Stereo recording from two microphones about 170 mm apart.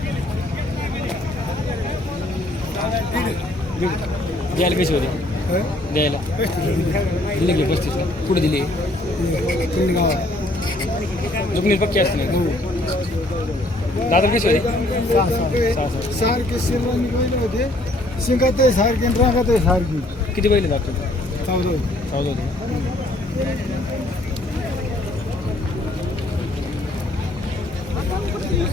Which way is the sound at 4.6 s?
60° left (ahead or behind).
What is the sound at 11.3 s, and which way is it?
Speech, 55° left (ahead or behind).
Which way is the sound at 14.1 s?
55° left (ahead or behind).